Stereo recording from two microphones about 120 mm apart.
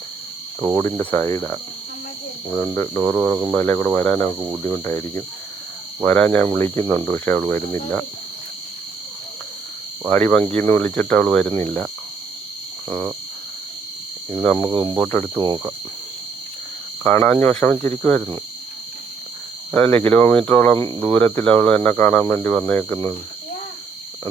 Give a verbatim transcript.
റോഡിൻ്റെ സൈഡാണ്. അതുകൊണ്ട് ഡോറ് തുറക്കുമ്പോൾ അതിലെ കൂടെ വരാൻ അവൾക്ക് ബുദ്ധിമുട്ടായിരിക്കും. വരാൻ ഞാൻ വിളിക്കുന്നുണ്ട്, പക്ഷെ അവൾ വരുന്നില്ല. വാടി പങ്കിന്ന് വിളിച്ചിട്ട് അവൾ വരുന്നില്ല. അപ്പോൾ ഇന്ന് നമുക്ക് മുമ്പോട്ടെടുത്ത് നോക്കാം. കാണാഞ്ഞ് വിഷമിച്ചിരിക്കുമായിരുന്നു. അതല്ലേ കിലോമീറ്ററോളം ദൂരത്തിൽ അവൾ എന്നെ കാണാൻ വേണ്ടി വന്നേക്കുന്നത്.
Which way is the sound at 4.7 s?
20° left (ahead or behind).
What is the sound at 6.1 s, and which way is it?
Speech, 10° left (ahead or behind).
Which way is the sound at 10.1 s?
15° left (ahead or behind).